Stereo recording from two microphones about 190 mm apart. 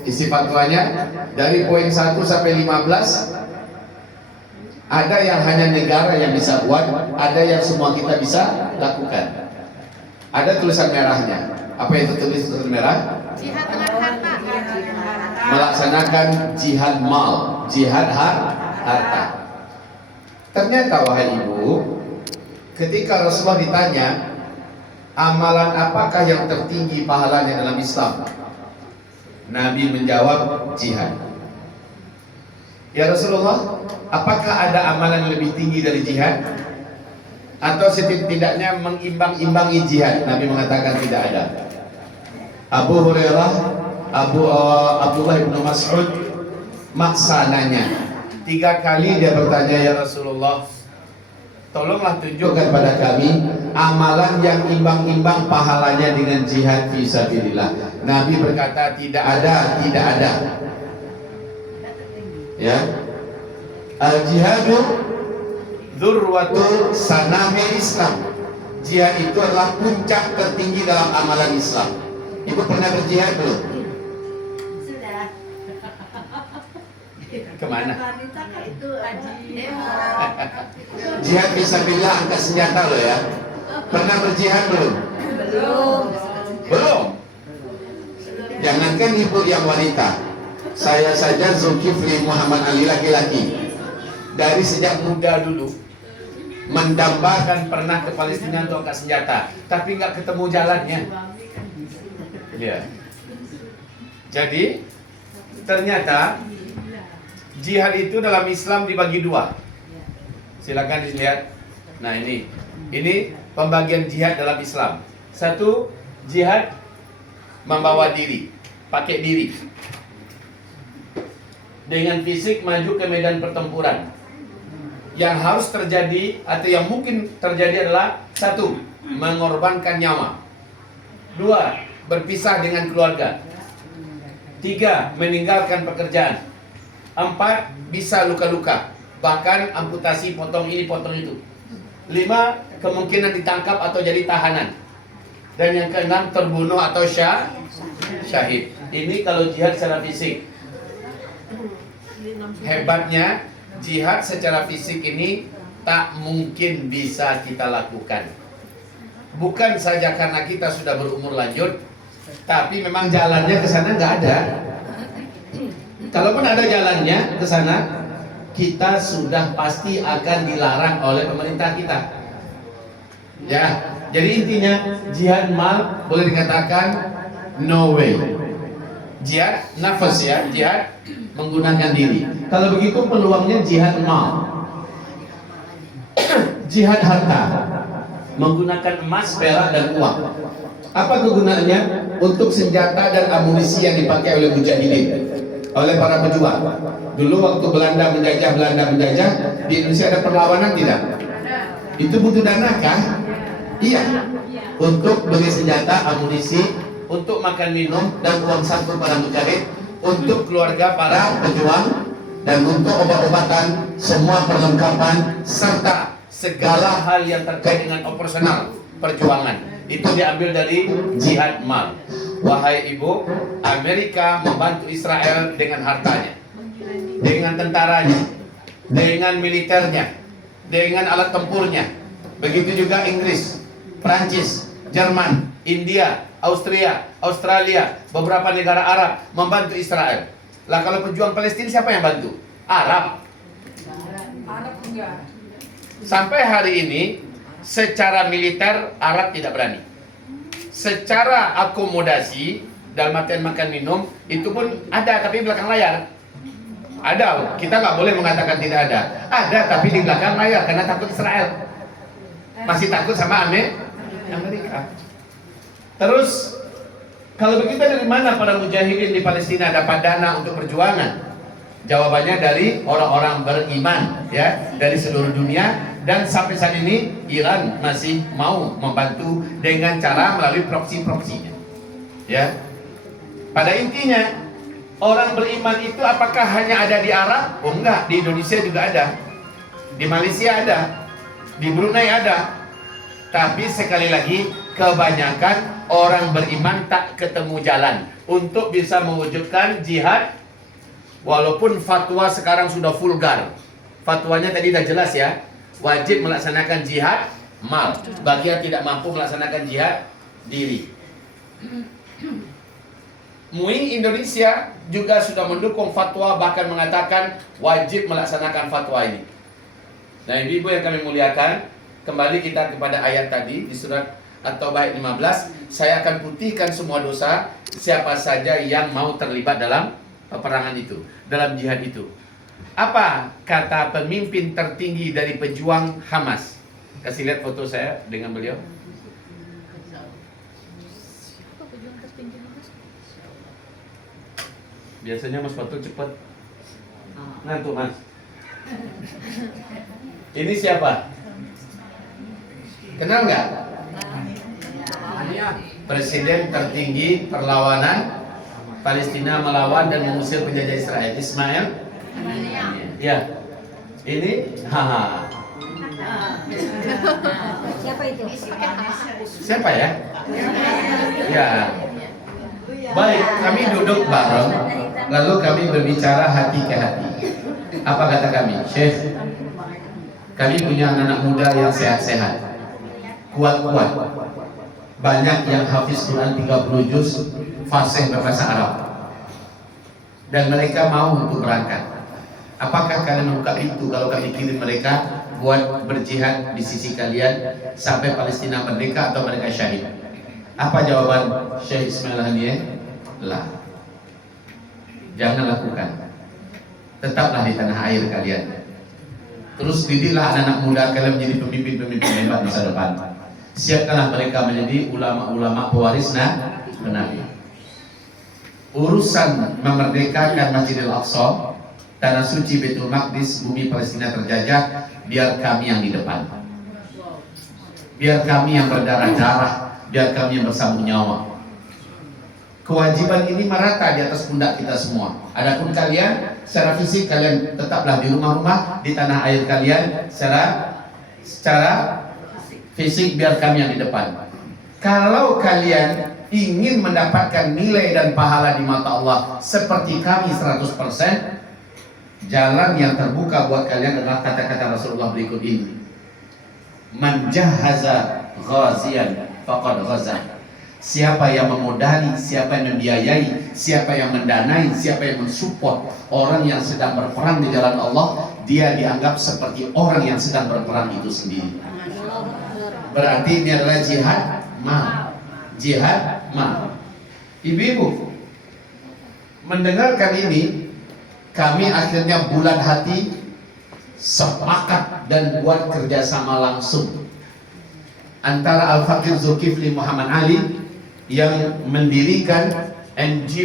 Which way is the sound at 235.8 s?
20° left (ahead or behind).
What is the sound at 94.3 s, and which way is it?
Music, 20° left (ahead or behind).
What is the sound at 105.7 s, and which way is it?
A man's voice, 15° left (ahead or behind).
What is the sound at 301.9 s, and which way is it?
Speech, 10° left (ahead or behind).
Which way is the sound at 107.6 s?
15° left (ahead or behind).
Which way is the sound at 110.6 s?
15° left (ahead or behind).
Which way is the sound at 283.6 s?
10° left (ahead or behind).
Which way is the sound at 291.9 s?
10° left (ahead or behind).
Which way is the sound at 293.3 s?
10° left (ahead or behind).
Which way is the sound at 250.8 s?
5° left (ahead or behind).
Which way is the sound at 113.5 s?
15° left (ahead or behind).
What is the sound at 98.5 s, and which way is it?
Music, 20° left (ahead or behind).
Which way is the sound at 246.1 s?
5° left (ahead or behind).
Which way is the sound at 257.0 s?
5° left (ahead or behind).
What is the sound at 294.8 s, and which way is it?
Speech, 10° left (ahead or behind).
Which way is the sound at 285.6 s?
Centre (ahead or behind).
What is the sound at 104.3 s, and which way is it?
A man's voice, 15° left (ahead or behind).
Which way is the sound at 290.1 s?
10° left (ahead or behind).